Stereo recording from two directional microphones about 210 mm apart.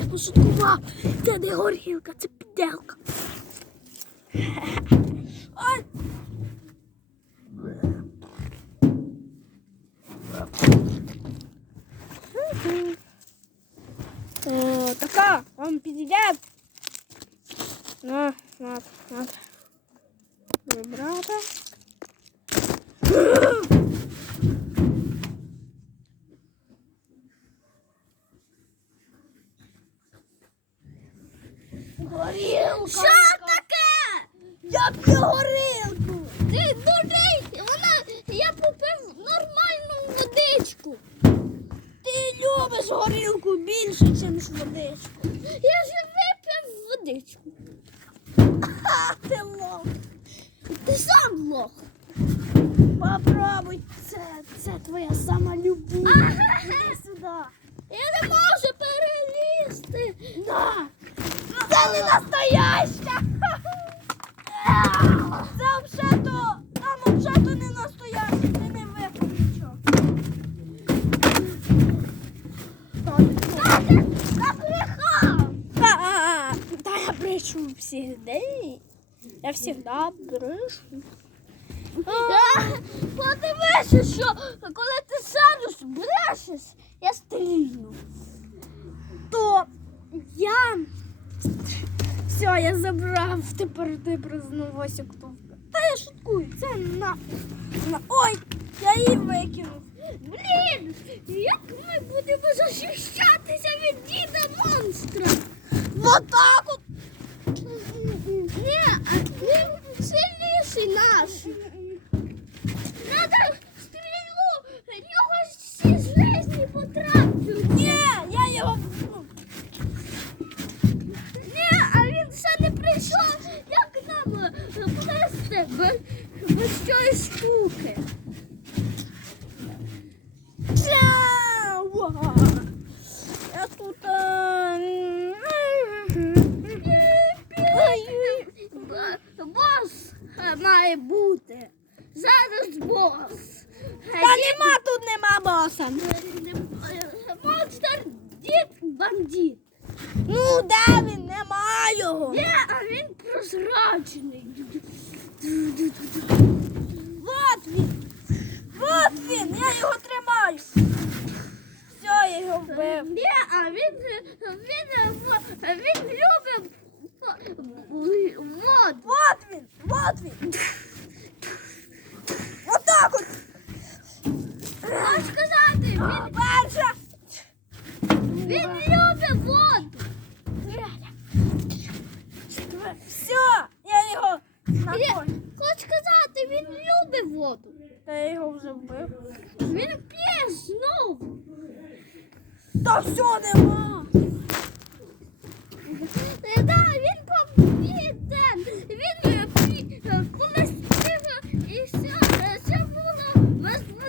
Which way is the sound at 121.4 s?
45° right (ahead or behind).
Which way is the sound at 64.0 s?
5° left (ahead or behind).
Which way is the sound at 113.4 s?
45° right (ahead or behind).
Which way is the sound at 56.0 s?
45° right (ahead or behind).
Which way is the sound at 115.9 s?
45° right (ahead or behind).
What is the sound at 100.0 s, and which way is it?
Speech, 30° right (ahead or behind).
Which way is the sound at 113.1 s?
45° right (ahead or behind).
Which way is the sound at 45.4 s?
45° right (ahead or behind).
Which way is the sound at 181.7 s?
5° right (ahead or behind).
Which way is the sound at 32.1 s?
5° right (ahead or behind).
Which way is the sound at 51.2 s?
45° right (ahead or behind).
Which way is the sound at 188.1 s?
10° right (ahead or behind).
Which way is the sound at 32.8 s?
50° right (ahead or behind).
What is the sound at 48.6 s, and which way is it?
Speech, 15° right (ahead or behind).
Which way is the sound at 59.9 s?
45° right (ahead or behind).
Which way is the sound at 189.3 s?
50° right (ahead or behind).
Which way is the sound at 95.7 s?
5° left (ahead or behind).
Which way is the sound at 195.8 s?
40° right (ahead or behind).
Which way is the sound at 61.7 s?
15° right (ahead or behind).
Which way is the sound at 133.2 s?
10° right (ahead or behind).